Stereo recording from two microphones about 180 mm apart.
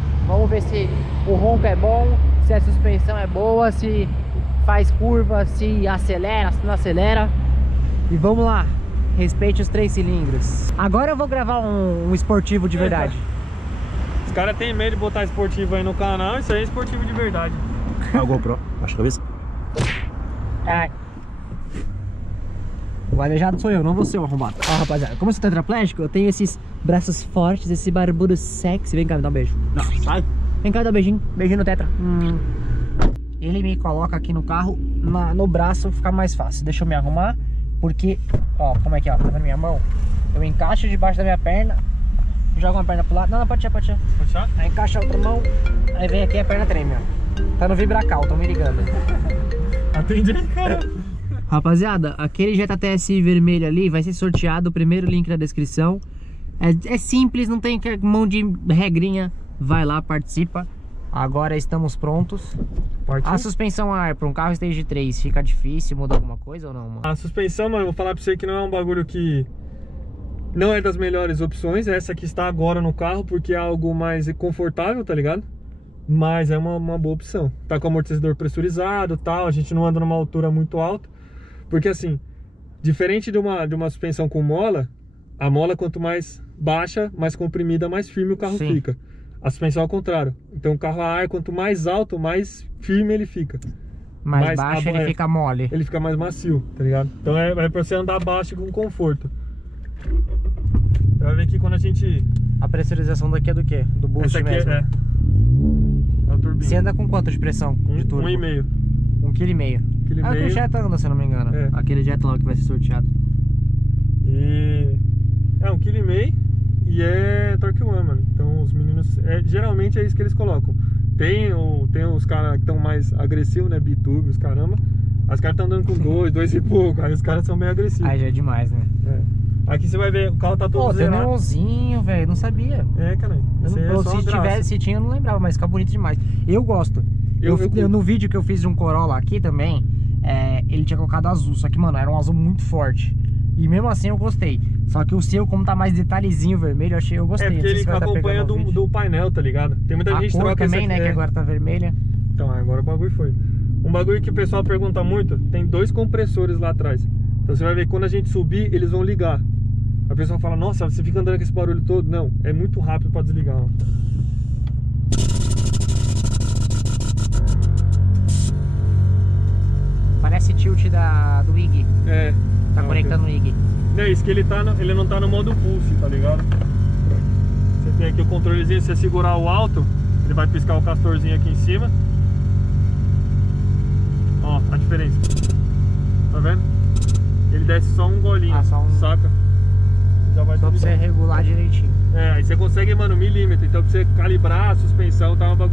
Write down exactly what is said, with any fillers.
Vamos ver se o ronco é bom, se a suspensão é boa, se faz curva, se acelera, se não acelera. E vamos lá, respeite os três cilindros. Agora eu vou gravar um, um esportivo de verdade. Os caras têm medo de botar esportivo aí no canal, isso aí é esportivo de verdade. Ah, o GoPro, baixa a cabeça. Ai. O aleijado sou eu, não você, o arrombado. Ó, rapaziada, como eu sou tetraplégico, eu tenho esses braços fortes, esse barbudo sexy. Vem cá, me dá um beijo. Não, sai. Vem cá, me dá um beijinho. Beijinho no tetra. Hum. Ele me coloca aqui no carro, na, no braço, fica mais fácil. Deixa eu me arrumar, porque, ó, como é que é, ó, tá vendo minha mão? Eu encaixo debaixo da minha perna, jogo uma perna pro lado. Não, não, pode tirar, pode tirar. Pode tirar? Aí encaixa a outra mão, aí vem aqui e a perna treme, ó. Tá no vibracal, tão me ligando. Atende aí, cara. Rapaziada, aquele Jetta T S I vermelho ali vai ser sorteado, o primeiro link na descrição. É, é simples, não tem mão de regrinha. Vai lá, participa. Agora estamos prontos. A suspensão a ar para um carro Stage três fica difícil, muda alguma coisa ou não, mano? A suspensão, mano, eu vou falar pra você que não é um bagulho que... não é das melhores opções. Essa que está agora no carro, porque é algo mais confortável, tá ligado? Mas é uma, uma boa opção. Tá com o amortecedor pressurizado e tal, a gente não anda numa altura muito alta. Porque assim, diferente de uma, de uma suspensão com mola, a mola quanto mais baixa, mais comprimida, mais firme o carro Sim. fica. A suspensão ao contrário. Então o carro a ar, quanto mais alto, mais firme ele fica. Mais, mais baixo a, ele é, fica mole. Ele fica mais macio, tá ligado? Então é, é pra você andar baixo com conforto. Você vai ver que quando a gente... A pressurização daqui é do quê? Do boost Essa aqui mesmo? É, é o turbino. Você anda com quanto de pressão? Um, de turbo? Um e meio. Um quilo e meio. É o que o Jetta anda, se eu não me engano. É. Aquele Jetta lá que vai ser sorteado. E... é um quilo e meio e é Torque One, mano. Então os meninos... É, geralmente é isso que eles colocam. Tem, o, tem os caras que estão mais agressivos, né? Bitube, os caramba. Os caras estão andando com dois, dois e pouco. Aí os caras são meio agressivos. Aí já é demais, né? É. Aqui você vai ver, o carro tá todo Pô, zerado. Tem neonzinho, velho. Não sabia. É, cara. Eu não, é se tivesse, se tinha, eu não lembrava, mas fica bonito demais. Eu gosto. Eu, eu, eu, no vídeo que eu fiz de um Corolla aqui também, é, ele tinha colocado azul, só que, mano, era um azul muito forte. E mesmo assim eu gostei. Só que o seu, como tá mais detalhezinho vermelho, eu achei, eu gostei. É porque ele acompanha do, do painel, tá ligado? Tem muita a gente cor troca também, né, é... que agora tá vermelha. Então, agora o bagulho foi. Um bagulho que o pessoal pergunta muito, tem dois compressores lá atrás. Então você vai ver que quando a gente subir, eles vão ligar. A pessoa fala, nossa, você fica andando com esse barulho todo. Não, é muito rápido pra desligar, ó. Parece tilt da, do I G. É. Tá conectando okay. no I G. É isso, que ele, tá no, ele não tá no modo pulse, tá ligado? Você tem aqui o controlezinho, se você segurar o alto, ele vai piscar o castorzinho aqui em cima. Ó, a diferença. Tá vendo? Ele desce só um golinho, ah, só um... saca? Já vai só pra você regular direitinho. É, aí você consegue, mano, milímetro. Então pra você calibrar a suspensão, tá uma bagulho.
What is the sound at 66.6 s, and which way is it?
A man's voice, centre (ahead or behind).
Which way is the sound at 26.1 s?
10° right (ahead or behind).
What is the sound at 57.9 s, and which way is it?
Speech, 5° right (ahead or behind).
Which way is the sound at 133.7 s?
Centre (ahead or behind).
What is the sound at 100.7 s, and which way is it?
Vehicle, centre (ahead or behind).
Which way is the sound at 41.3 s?
Centre (ahead or behind).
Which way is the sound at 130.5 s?
5° right (ahead or behind).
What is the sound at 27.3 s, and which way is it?
Speech, 35° right (ahead or behind).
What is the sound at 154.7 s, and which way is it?
Speech, centre (ahead or behind).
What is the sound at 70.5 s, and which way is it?
A man's voice, centre (ahead or behind).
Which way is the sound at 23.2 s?
10° right (ahead or behind).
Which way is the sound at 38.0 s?
Centre (ahead or behind).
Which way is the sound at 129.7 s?
Centre (ahead or behind).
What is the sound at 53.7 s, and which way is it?
Speech, 5° right (ahead or behind).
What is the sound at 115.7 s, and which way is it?
Speech, 5° left (ahead or behind).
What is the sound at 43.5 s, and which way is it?
Speech, centre (ahead or behind).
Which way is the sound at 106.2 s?
Centre (ahead or behind).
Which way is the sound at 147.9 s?
Centre (ahead or behind).